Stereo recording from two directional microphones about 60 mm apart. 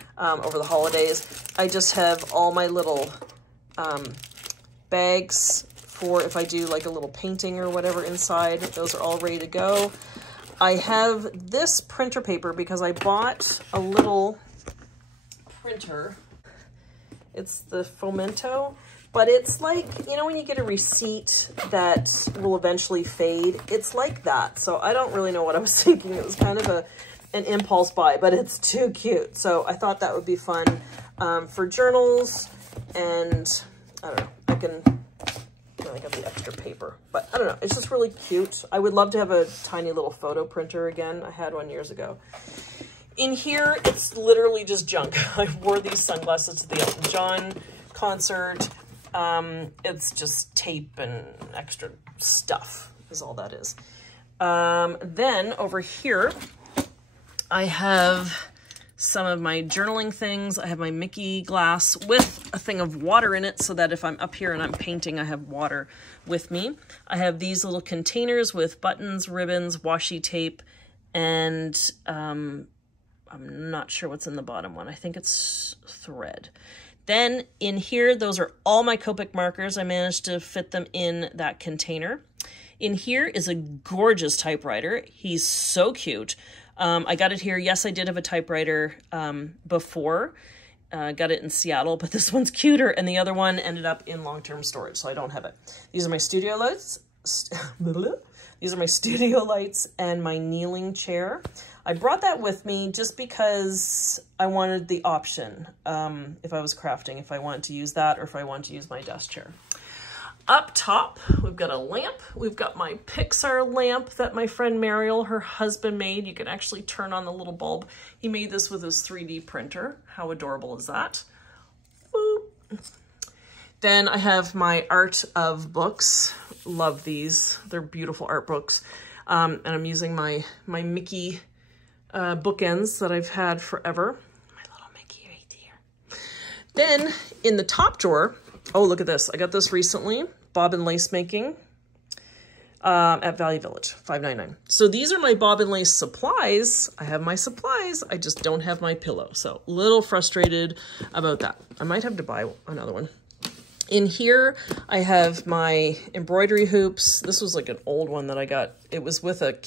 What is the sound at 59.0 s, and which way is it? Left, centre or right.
Speech, centre.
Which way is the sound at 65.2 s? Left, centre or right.
Centre.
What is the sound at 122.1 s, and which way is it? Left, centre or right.
Dog, right.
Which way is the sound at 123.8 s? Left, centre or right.
Right.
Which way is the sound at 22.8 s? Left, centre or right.
Right.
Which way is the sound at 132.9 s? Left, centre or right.
Right.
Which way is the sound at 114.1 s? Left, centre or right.
Right.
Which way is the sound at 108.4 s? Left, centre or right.
Right.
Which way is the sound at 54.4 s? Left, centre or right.
Centre.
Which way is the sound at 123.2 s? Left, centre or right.
Right.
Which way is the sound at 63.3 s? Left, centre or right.
Centre.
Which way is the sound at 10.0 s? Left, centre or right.
Right.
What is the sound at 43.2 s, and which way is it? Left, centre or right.
Speech, right.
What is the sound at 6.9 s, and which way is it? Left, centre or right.
Speech, right.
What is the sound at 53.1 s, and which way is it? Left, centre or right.
Speech, right.